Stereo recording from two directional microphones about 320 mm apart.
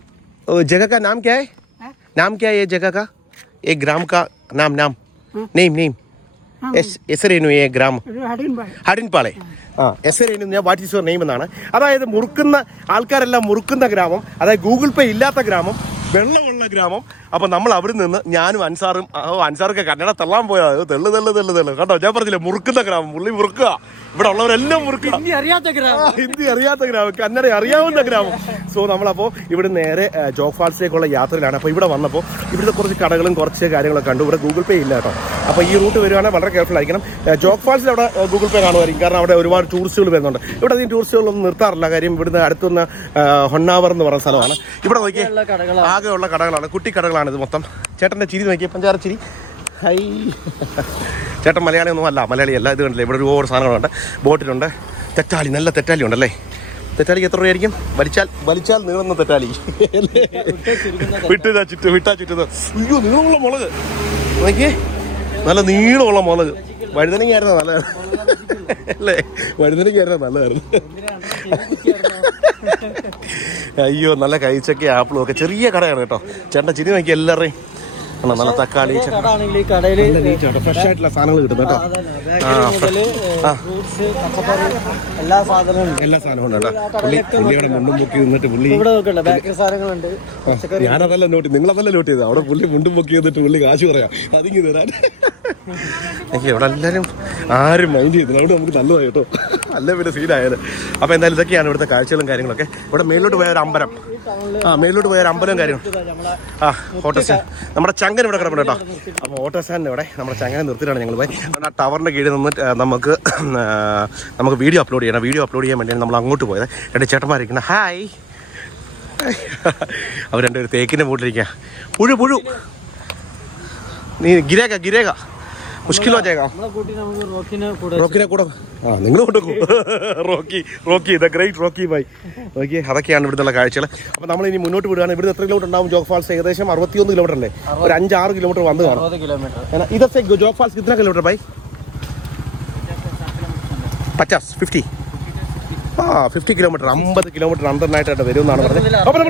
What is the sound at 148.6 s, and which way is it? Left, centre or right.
Speech, right.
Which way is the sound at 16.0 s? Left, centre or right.
Left.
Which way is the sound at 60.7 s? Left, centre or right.
Centre.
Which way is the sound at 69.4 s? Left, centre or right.
Centre.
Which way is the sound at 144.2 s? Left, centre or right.
Centre.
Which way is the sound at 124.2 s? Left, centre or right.
Centre.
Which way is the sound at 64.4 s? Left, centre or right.
Centre.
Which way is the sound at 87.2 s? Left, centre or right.
Left.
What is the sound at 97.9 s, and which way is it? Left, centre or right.
Speech, centre.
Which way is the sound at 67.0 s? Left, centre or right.
Centre.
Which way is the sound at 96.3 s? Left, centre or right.
Centre.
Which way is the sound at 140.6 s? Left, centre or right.
Centre.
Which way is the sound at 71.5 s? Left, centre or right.
Centre.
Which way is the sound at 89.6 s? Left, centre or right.
Centre.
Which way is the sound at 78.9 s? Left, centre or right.
Centre.